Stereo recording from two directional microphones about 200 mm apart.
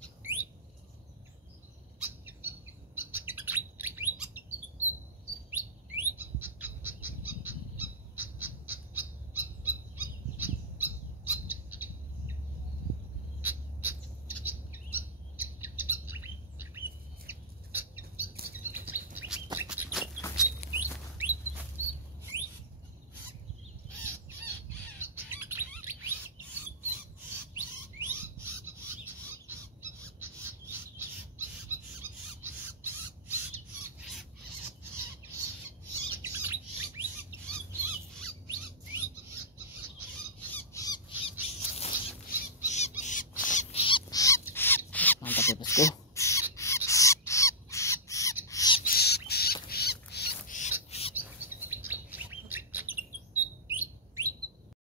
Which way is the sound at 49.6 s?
50° left (ahead or behind).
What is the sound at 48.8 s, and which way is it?
Bird, 50° left (ahead or behind).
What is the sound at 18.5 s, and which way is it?
Bird, 10° right (ahead or behind).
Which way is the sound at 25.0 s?
10° right (ahead or behind).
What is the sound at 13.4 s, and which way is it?
Squawk, 10° right (ahead or behind).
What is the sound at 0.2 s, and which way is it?
Bird, 10° right (ahead or behind).